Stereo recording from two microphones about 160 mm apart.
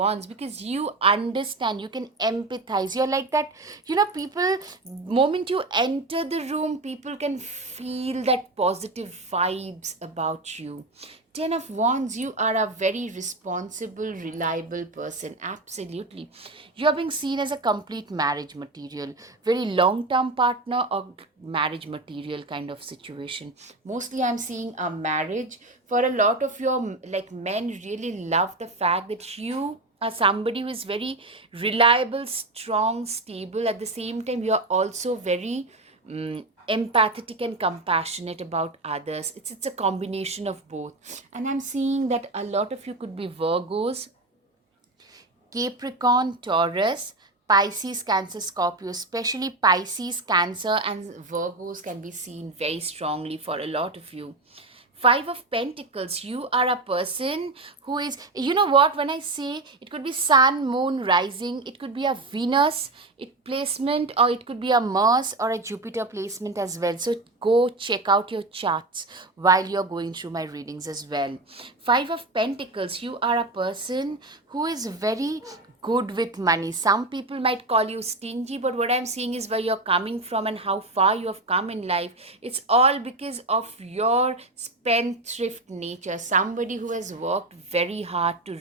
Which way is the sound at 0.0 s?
40° right (ahead or behind).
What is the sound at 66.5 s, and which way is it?
A woman's voice, 20° right (ahead or behind).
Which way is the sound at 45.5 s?
20° right (ahead or behind).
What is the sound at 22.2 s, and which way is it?
A woman's voice, 30° right (ahead or behind).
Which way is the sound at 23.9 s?
50° right (ahead or behind).